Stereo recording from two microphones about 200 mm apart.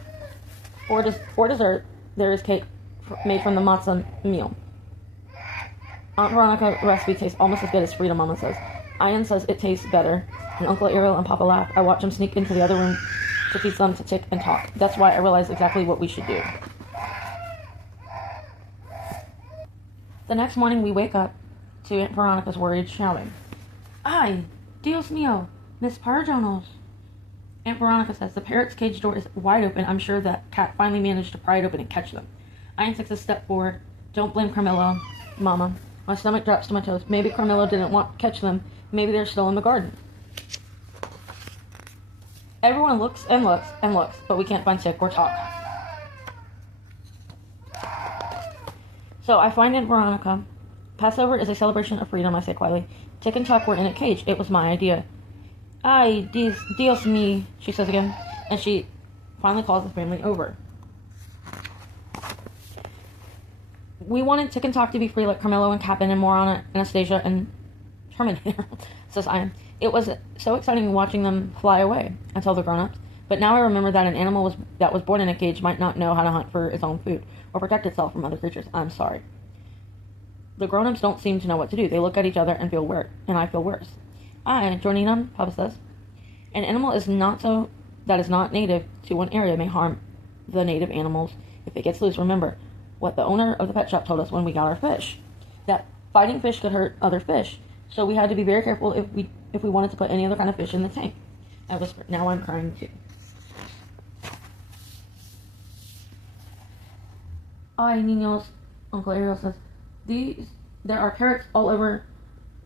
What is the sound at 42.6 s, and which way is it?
Speech, 30° left (ahead or behind).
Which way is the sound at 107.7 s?
30° left (ahead or behind).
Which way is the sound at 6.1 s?
30° left (ahead or behind).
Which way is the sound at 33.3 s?
35° left (ahead or behind).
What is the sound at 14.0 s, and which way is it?
Speech, 30° left (ahead or behind).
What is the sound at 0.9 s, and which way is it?
Speech, 30° left (ahead or behind).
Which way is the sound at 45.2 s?
40° left (ahead or behind).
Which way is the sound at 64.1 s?
30° left (ahead or behind).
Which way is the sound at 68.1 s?
30° left (ahead or behind).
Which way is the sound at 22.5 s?
25° left (ahead or behind).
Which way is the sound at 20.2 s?
25° left (ahead or behind).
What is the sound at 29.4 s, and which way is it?
Speech, 30° left (ahead or behind).